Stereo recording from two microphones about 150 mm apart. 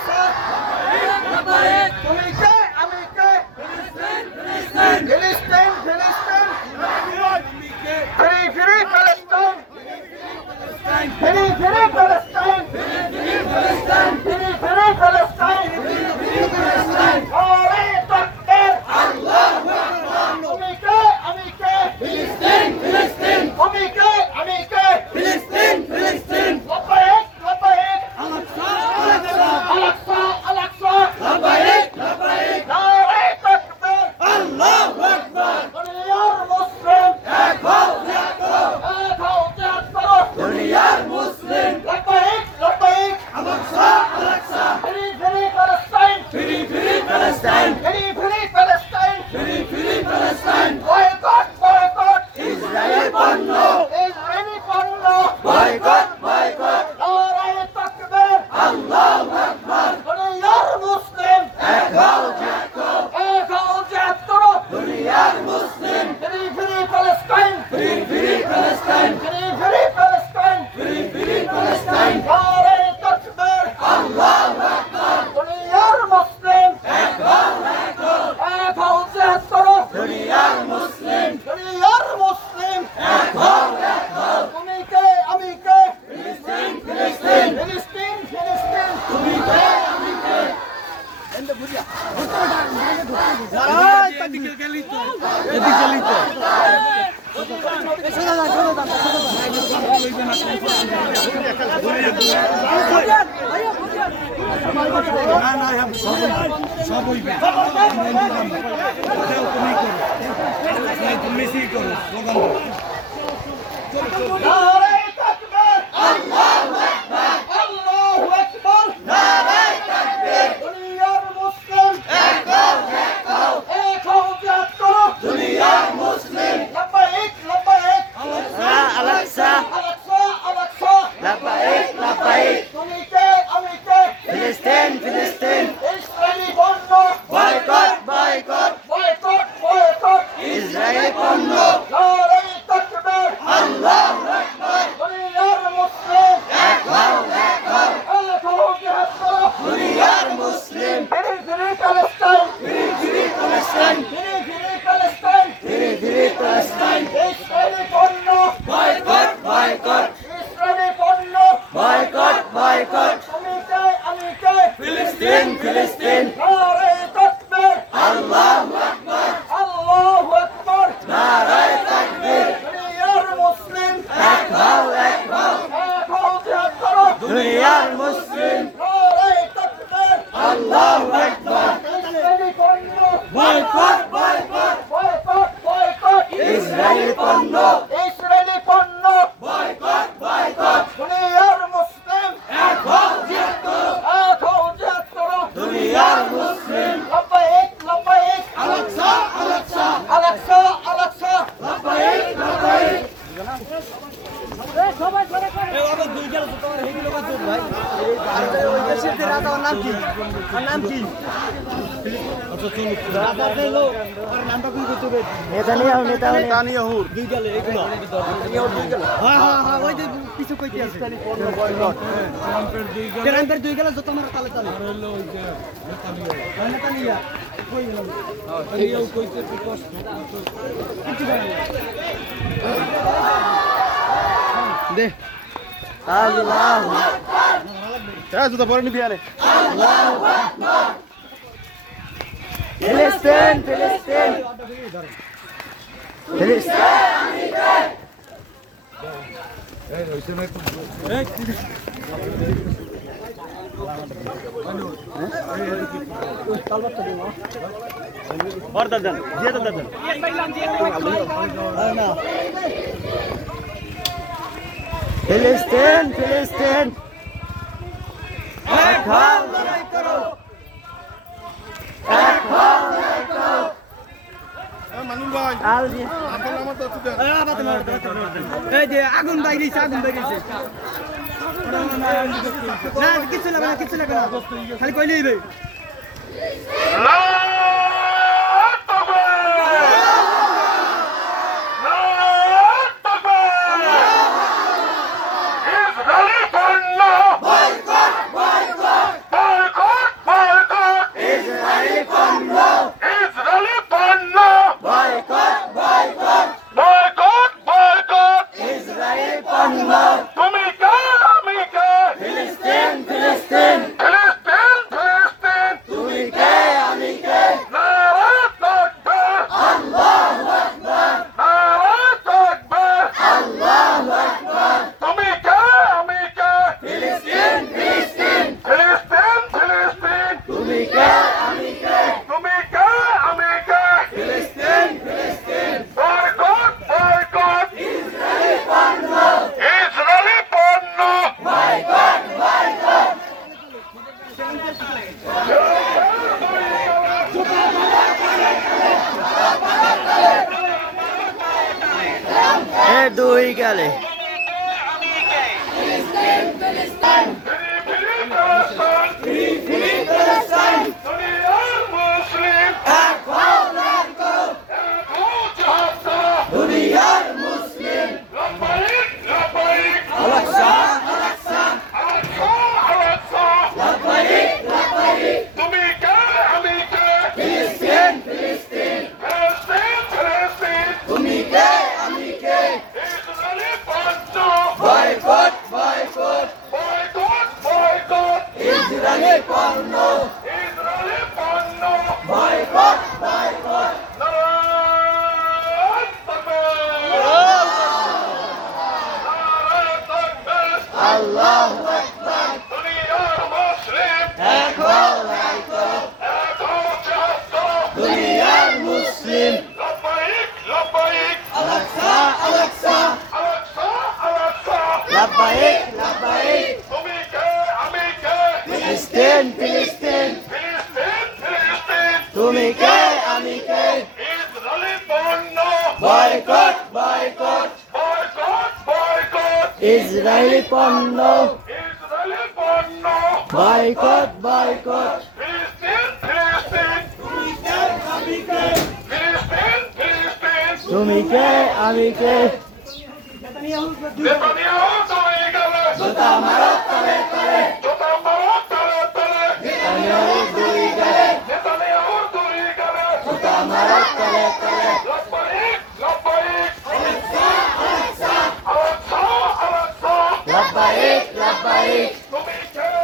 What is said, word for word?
দে আল্লাহু আকবার এ জুতা পরে নিবি আরে আল্লাহু আকবার ফিলিস্তিন ফিলিস্তিন ফিলিস্তিন और दर्जन ये तो दर्जन फिलिस्तीन फिलिस्तीन एक हाल लड़ाई करो एक हाल लड़ाई करो মানুল ভাই আল দি আপন নাম তো তুই এ আবাতে মার এই যে আগুন বাইরেছে আগুন বাইরেছে না কিছু লাগবে না কিছু লাগবে না খালি কইলেই ভাই দুই গেলে Filistin, Filistin, তুমি কে আমি কে ইসরায়েলি পণ্য boycott boycott boycott boycott Israeli পণ্য ইসরায়েলি পণ্য বয়কট বয়কট ফিলিস্তিন ফিলিস্তিন তুমি কে আমি কে ফিলিস্তিন ফিলিস্তিন তুমি কে আমি কে নেতানিয়াহু নেতানিয়াহু তুমি গেলে জোতা মারো তলে তলে জোতা মারো তলে তলে নেতানিয়াহু দুই গেলে নেতানিয়াহু দুই গেলে জোতা মারো তলে তলে লব্বাইক লব্বাইক আলাক্সা আলাক্সা আলাক্সা আলাক্সা লব্বাইক লব্বাইক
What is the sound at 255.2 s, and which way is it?
Speech, 5° right (ahead or behind).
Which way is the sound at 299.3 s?
Centre (ahead or behind).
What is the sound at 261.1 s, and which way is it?
Speech, 20° right (ahead or behind).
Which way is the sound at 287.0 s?
Centre (ahead or behind).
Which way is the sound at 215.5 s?
10° right (ahead or behind).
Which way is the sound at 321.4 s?
Centre (ahead or behind).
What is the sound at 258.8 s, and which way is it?
Speech, 5° left (ahead or behind).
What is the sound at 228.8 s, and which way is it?
Speech, 40° right (ahead or behind).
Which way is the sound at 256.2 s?
35° right (ahead or behind).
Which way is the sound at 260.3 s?
5° right (ahead or behind).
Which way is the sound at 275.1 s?
Centre (ahead or behind).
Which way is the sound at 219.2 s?
75° right (ahead or behind).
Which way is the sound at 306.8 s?
10° right (ahead or behind).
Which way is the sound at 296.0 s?
5° right (ahead or behind).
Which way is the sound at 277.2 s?
90° right.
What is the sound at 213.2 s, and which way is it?
Speech, 35° right (ahead or behind).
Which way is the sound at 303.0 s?
5° left (ahead or behind).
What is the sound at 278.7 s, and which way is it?
Speech, 90° right.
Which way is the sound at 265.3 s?
20° right (ahead or behind).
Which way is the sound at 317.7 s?
10° right (ahead or behind).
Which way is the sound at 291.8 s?
10° left (ahead or behind).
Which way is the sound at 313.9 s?
Centre (ahead or behind).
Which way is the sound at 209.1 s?
15° right (ahead or behind).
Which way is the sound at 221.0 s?
25° right (ahead or behind).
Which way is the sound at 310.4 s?
10° right (ahead or behind).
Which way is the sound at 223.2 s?
90° right.